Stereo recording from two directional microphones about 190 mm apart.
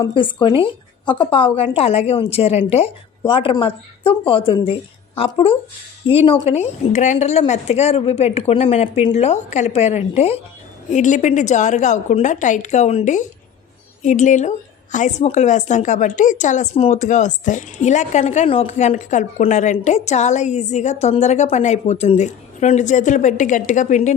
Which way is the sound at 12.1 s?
40° left (ahead or behind).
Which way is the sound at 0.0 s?
25° left (ahead or behind).